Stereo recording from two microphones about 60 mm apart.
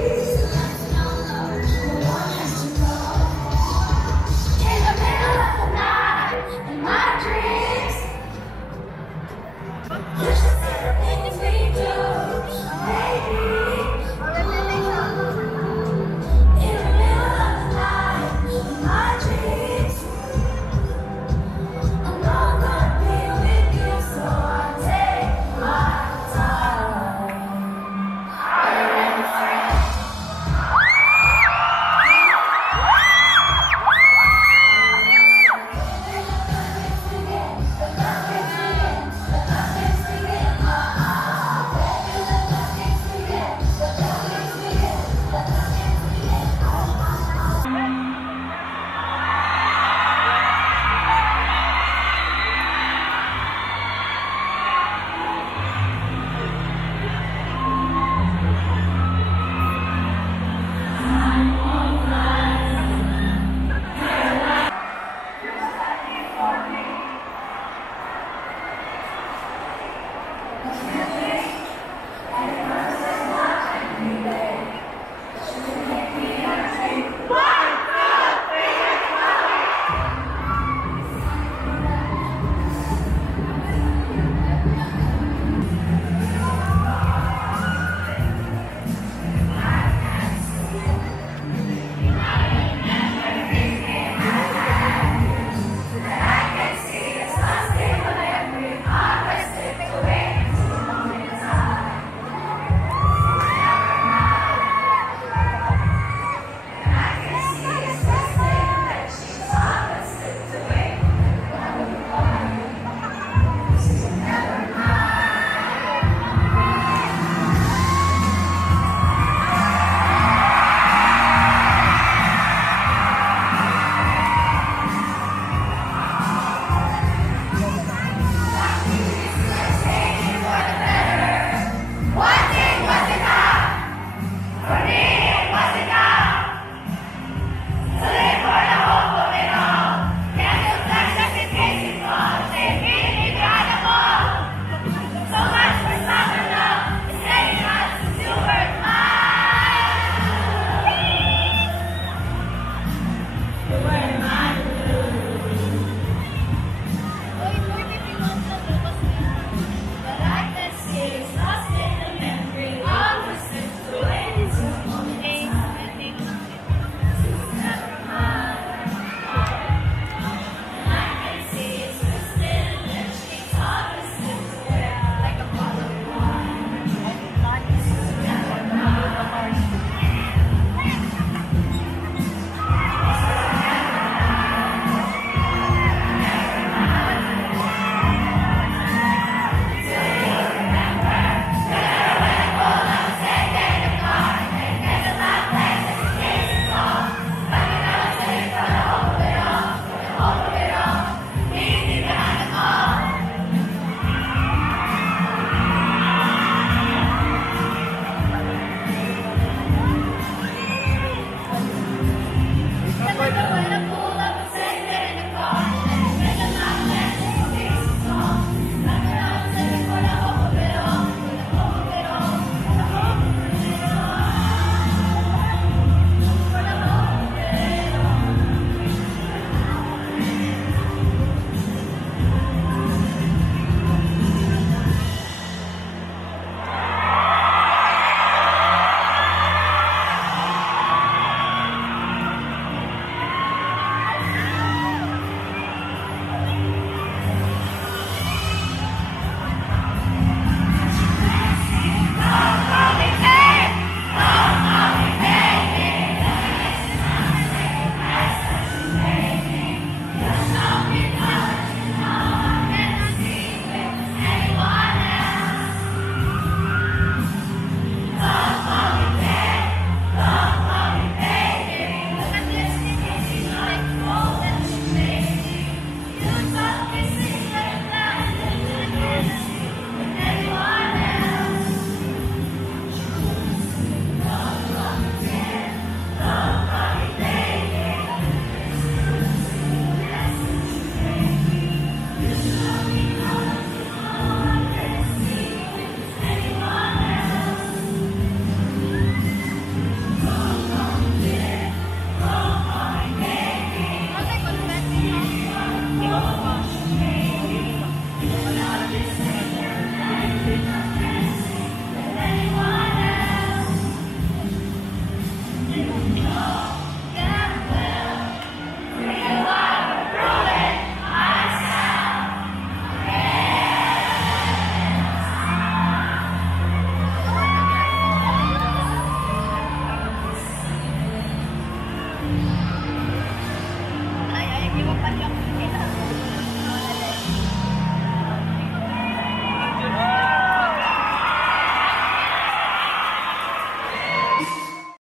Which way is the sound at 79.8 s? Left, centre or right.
Centre.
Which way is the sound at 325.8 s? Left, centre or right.
Right.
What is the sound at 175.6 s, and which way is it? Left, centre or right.
Music, centre.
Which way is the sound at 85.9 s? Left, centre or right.
Centre.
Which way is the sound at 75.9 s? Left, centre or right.
Centre.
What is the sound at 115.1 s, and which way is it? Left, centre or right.
Music, centre.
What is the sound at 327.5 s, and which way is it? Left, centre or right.
Music, right.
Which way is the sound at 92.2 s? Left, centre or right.
Left.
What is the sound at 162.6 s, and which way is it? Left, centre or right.
Music, left.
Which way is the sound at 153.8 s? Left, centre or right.
Right.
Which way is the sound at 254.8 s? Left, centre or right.
Centre.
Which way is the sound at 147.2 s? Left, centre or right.
Right.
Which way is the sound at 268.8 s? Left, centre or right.
Centre.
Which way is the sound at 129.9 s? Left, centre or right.
Centre.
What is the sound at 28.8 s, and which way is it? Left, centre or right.
Music, centre.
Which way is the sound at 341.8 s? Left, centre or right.
Left.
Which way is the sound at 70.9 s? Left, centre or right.
Centre.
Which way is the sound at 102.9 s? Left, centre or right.
Right.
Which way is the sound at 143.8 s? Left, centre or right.
Right.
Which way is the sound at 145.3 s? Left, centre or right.
Right.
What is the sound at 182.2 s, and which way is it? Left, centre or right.
Music, centre.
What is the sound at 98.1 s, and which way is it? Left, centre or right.
Music, centre.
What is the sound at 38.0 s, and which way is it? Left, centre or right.
Music, centre.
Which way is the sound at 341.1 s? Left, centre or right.
Left.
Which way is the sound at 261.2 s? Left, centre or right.
Centre.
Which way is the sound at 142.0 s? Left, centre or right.
Right.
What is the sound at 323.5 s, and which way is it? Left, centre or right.
Music, centre.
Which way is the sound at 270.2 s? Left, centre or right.
Right.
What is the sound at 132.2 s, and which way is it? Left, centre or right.
Crowd, centre.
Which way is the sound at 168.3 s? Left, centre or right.
Right.